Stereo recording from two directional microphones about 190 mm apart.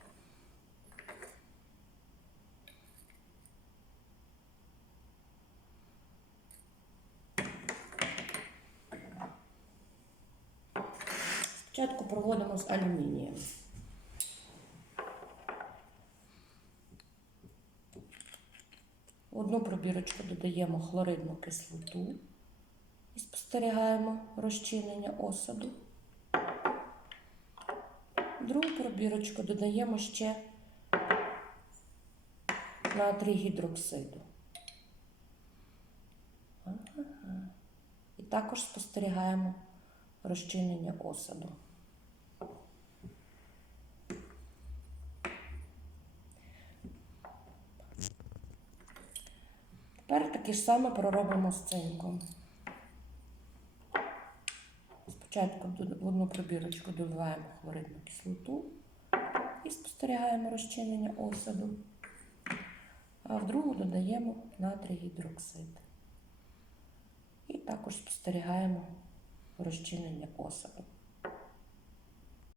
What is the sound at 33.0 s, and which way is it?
Speech, 20° right (ahead or behind).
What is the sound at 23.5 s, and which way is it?
Speech, 25° right (ahead or behind).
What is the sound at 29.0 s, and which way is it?
Speech, 25° right (ahead or behind).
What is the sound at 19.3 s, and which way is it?
Speech, 25° right (ahead or behind).